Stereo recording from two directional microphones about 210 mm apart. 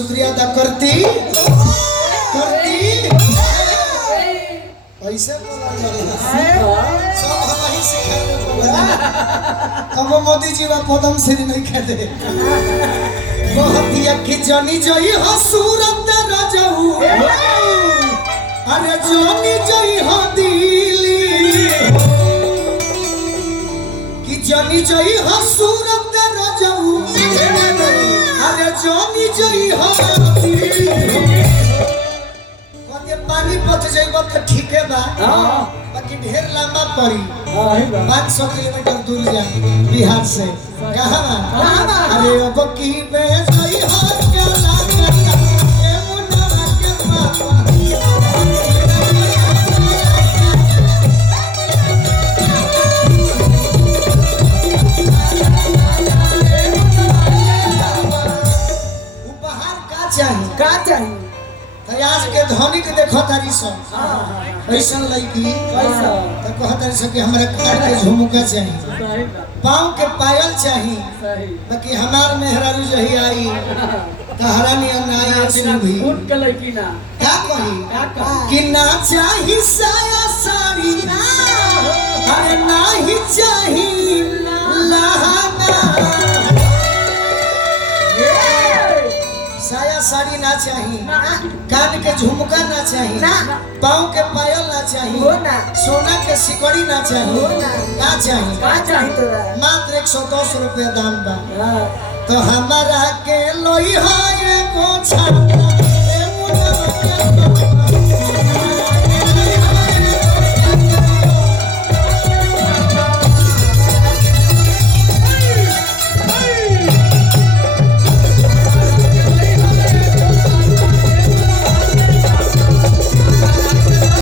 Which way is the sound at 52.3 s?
65° right (ahead or behind).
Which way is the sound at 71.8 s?
65° right (ahead or behind).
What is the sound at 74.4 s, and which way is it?
A woman's voice, 20° left (ahead or behind).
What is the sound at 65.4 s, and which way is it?
Speech, 65° right (ahead or behind).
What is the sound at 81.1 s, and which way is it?
Music, 60° right (ahead or behind).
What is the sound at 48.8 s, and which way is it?
Music, 65° right (ahead or behind).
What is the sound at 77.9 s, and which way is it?
Speech, 20° left (ahead or behind).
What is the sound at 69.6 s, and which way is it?
Speech, 65° right (ahead or behind).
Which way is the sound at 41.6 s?
65° right (ahead or behind).